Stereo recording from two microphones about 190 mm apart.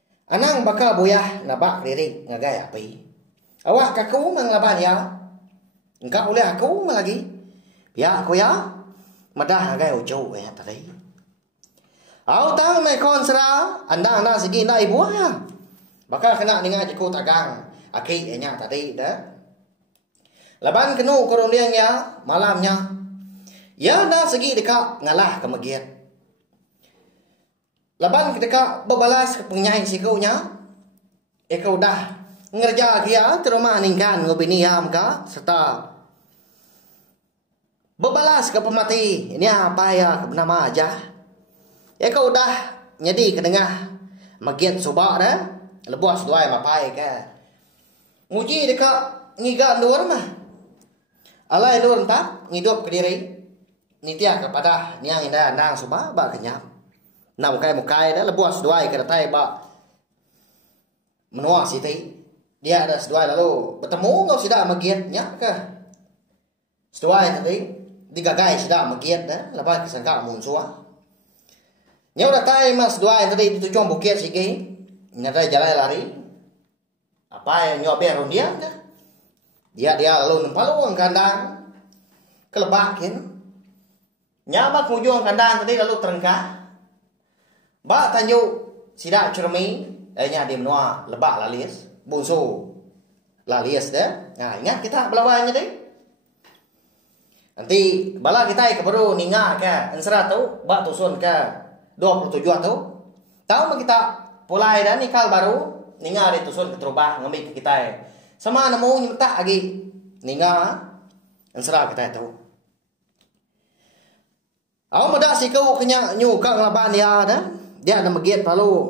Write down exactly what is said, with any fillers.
Anang baka boyah nabak lirik ngagai api. Awak kaku manglaban ya. Engkau boleh aku lagi. Ya aku ya. Madah ngagai ucu ya tadi. Au tang mai konsra andang na segi na ibu ya. Baka kena ninga jiku tagang aki nya tadi dah. Laban kenu koroniang ya malamnya. Ya na segi dekat ngalah kemegiat. Laban ketika berbalas ke penyaing sikunya, ekau dah ngerja kia terima ningkan ngobini ya muka serta berbalas ke pemati ini apa ya nama aja. Ekau dah nyedi ke tengah magiat sobak dah lebuas doai mapai ke. Muji dekat ngiga luar mah. Alai luar tak ngidup ke diri. Nitia kepada niang indah andang sobak bak kenyap. Nah mukai mukai dah lebuas doai ke datai bak menua siti. Dia ada seduai lalu bertemu ngau sudah magiatnya ke. Seduai tadi digagai sudah magiat dah lepas kesangka munsua. Nyau datai mas seduai tadi ditujung bukit sigi. Nyata jalan lari. Apa yang nyober dia dah. Dia dia lalu nempalu ang kandang kelebakin. Nyamak mujung kandang tadi lalu terengkah. Ba tanyu sidak cermi nya di menua lebak lalis bunsu lalis dah. Nah ingat kita belawannya deh. Nanti bala kita ke baru ninga ke ensera tu ba tusun ke dua puluh tujuh tu. Tahu kita pulai dah nikal baru ninga di tusun ke terubah ngambil ke kita. Sama nemu nyemtak lagi ninga ensera kita tu. Au muda siku kenya nyu ka nglaban ya dah. Dia ada magiat lalu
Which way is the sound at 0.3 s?
35° right (ahead or behind).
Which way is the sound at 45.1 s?
40° right (ahead or behind).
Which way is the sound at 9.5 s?
45° right (ahead or behind).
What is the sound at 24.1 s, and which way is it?
A woman's voice, 40° right (ahead or behind).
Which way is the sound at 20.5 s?
35° right (ahead or behind).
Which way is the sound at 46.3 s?
40° right (ahead or behind).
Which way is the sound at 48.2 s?
75° right (ahead or behind).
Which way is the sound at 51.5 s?
40° right (ahead or behind).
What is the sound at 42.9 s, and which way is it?
Speech, 40° right (ahead or behind).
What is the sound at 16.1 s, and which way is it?
A man's voice, 40° right (ahead or behind).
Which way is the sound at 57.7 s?
70° right (ahead or behind).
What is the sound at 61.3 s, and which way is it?
A man's voice, 40° right (ahead or behind).